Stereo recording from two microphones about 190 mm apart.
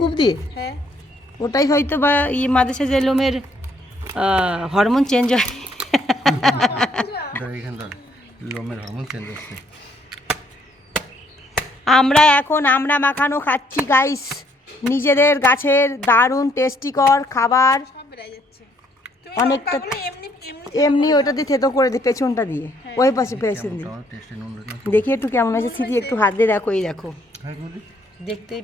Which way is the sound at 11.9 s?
Centre (ahead or behind).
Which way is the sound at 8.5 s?
Centre (ahead or behind).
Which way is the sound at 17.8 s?
60° left (ahead or behind).